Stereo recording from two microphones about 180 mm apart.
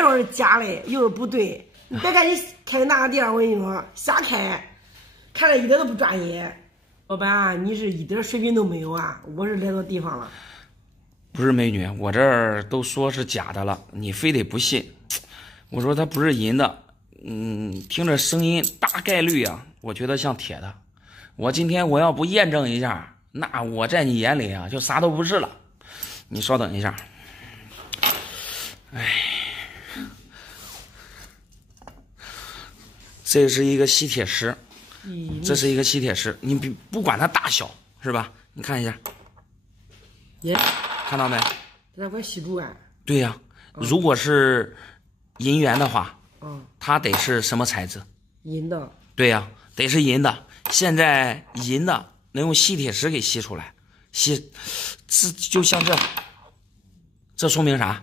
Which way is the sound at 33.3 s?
Centre (ahead or behind).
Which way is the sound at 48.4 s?
15° right (ahead or behind).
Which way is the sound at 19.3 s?
Centre (ahead or behind).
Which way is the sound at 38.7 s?
5° left (ahead or behind).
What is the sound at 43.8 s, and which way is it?
Speech, centre (ahead or behind).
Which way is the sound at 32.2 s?
5° left (ahead or behind).